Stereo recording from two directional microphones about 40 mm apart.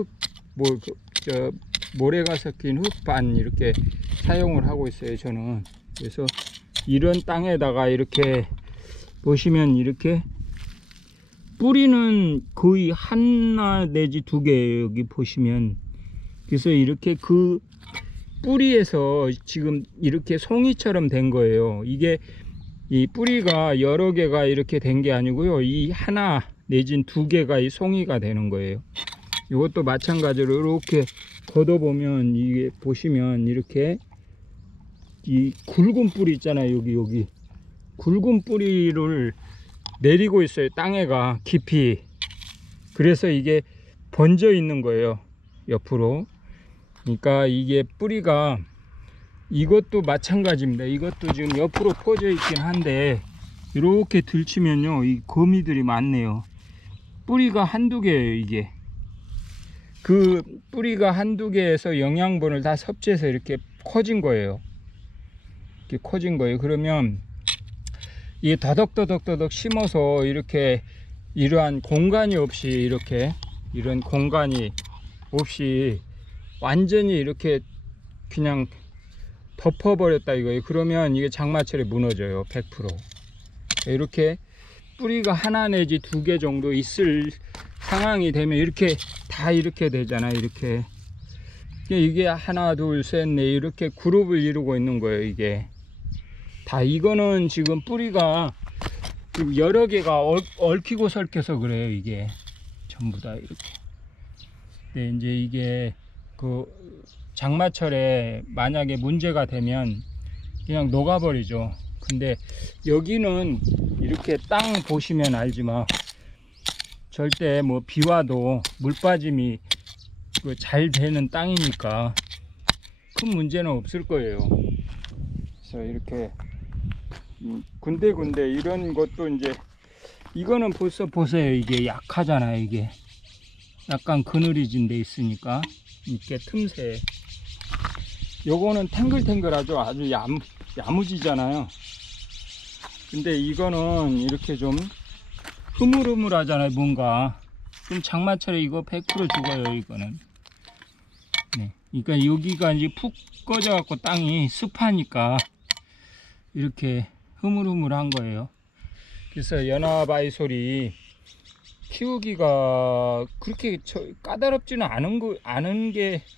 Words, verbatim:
뭐 그, 저 모래가 섞인 흙반 이렇게 사용을 하고 있어요, 저는. 그래서 이런 땅에다가 이렇게 보시면 이렇게 뿌리는 거의 하나 내지 두 개예요, 여기 보시면. 그래서 이렇게 그 뿌리에서 지금 이렇게 송이처럼 된 거예요. 이게 이 뿌리가 여러 개가 이렇게 된 게 아니고요, 이 하나 내진 두 개가 이 송이가 되는 거예요. 이것도 마찬가지로 이렇게 걷어보면 이게 보시면 이렇게 이 굵은 뿌리 있잖아요, 여기 여기 굵은 뿌리를 내리고 있어요, 땅에가 깊이. 그래서 이게 번져 있는 거예요, 옆으로. 그러니까 이게 뿌리가, 이것도 마찬가지입니다. 이것도 지금 옆으로 퍼져 있긴 한데 이렇게 들치면요, 이 거미들이 많네요. 뿌리가 한두 개예요. 이게 그 뿌리가 한두 개에서 영양분을 다 섭취해서 이렇게 커진 거예요. 이렇게 커진 거예요. 그러면 이게 더덕더덕더덕 심어서 이렇게 이러한 공간이 없이, 이렇게 이런 공간이 없이 완전히 이렇게 그냥 덮어버렸다 이거예요. 그러면 이게 장마철에 무너져요, 백 퍼센트. 이렇게 뿌리가 하나 내지 두 개 정도 있을 상황이 되면 이렇게 다 이렇게 되잖아요. 이렇게 이게 하나 둘 셋 넷 이렇게 그룹을 이루고 있는 거예요. 이게 다, 이거는 지금 뿌리가 지금 여러 개가 얽히고 설켜서 그래요. 이게 전부 다 이렇게. 근데 이제 이게 그 장마철에 만약에 문제가 되면 그냥 녹아버리죠. 근데 여기는 이렇게 땅 보시면 알지만 절대 뭐 비 와도 물 빠짐이 잘 되는 땅이니까 큰 문제는 없을 거예요. 그래서 이렇게 군데군데 이런 것도 이제, 이거는 벌써 보세요, 이게 약하잖아요. 이게 약간 그늘이진 데 있으니까 이렇게 틈새. 요거는 탱글탱글하죠. 아주 야무, 야무지잖아요. 근데 이거는 이렇게 좀 흐물흐물 하잖아요. 뭔가 좀 장마철에 이거 백 퍼센트 죽어요, 이거는. 네. 그러니까 여기가 이제 푹 꺼져 갖고 땅이 습하니까 이렇게 흐물흐물한 거예요. 그래서 연화바이솔이 키우기가 그렇게 까다롭지는 않은 거, 않은 게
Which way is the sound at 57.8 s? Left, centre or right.
Centre.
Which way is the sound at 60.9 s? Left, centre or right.
Centre.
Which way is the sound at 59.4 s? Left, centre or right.
Centre.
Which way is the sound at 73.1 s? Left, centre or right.
Right.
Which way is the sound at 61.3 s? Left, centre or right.
Centre.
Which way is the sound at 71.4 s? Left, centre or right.
Centre.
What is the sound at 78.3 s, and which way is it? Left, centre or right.
Speech, centre.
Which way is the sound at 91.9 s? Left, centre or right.
Centre.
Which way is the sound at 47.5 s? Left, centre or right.
Centre.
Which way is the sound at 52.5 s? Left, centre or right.
Right.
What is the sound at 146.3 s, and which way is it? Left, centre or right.
A man's voice, right.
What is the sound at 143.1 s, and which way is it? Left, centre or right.
Speech, left.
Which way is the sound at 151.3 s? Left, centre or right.
Right.